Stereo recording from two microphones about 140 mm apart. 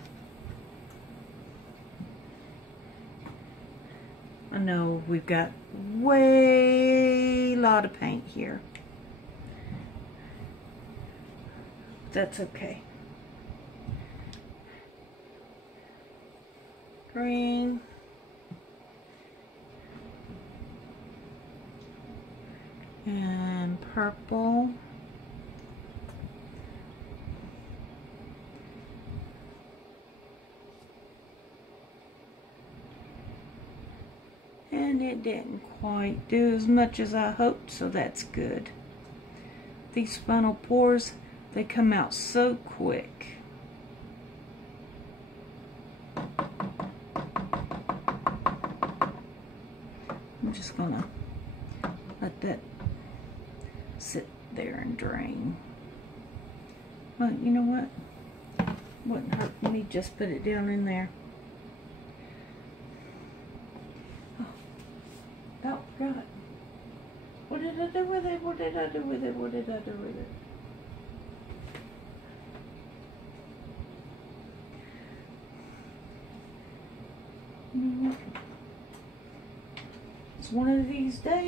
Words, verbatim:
I know we've got way a lot of paint here. That's okay. Green. And purple. And it didn't quite do as much as I hoped, so that's good. These funnel pours, they come out so quick. I'm just gonna let that sit there and drain. Well, you know what? Wouldn't hurt me just put it down in there. Oh, about forgot. What did I do with it? What did I do with it? What did I do with it? You know what? It's one of these days.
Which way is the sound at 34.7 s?
90° left.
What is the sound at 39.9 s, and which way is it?
Speech, 90° left.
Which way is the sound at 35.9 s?
90° left.